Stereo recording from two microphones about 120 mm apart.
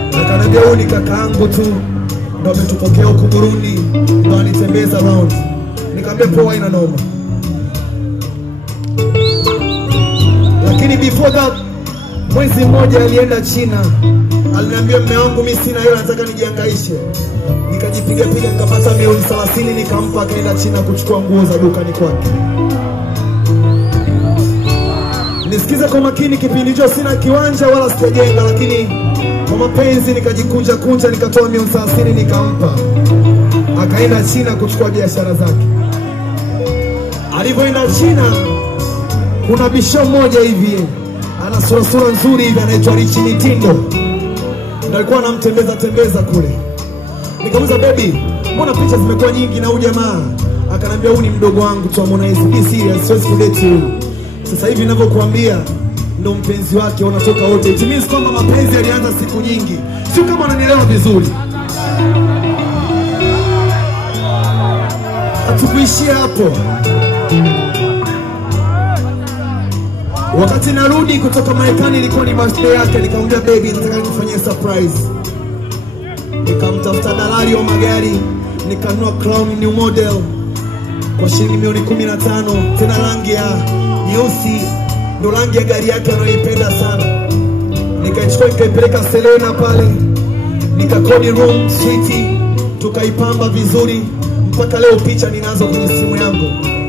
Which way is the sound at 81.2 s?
25° left (ahead or behind).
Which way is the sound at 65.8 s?
20° left (ahead or behind).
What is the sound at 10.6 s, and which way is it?
Music, 25° left (ahead or behind).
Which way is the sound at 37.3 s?
20° left (ahead or behind).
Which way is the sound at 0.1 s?
20° left (ahead or behind).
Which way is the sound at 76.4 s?
20° left (ahead or behind).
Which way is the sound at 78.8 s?
25° left (ahead or behind).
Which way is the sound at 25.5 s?
20° left (ahead or behind).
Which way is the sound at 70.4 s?
20° left (ahead or behind).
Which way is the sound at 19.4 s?
25° left (ahead or behind).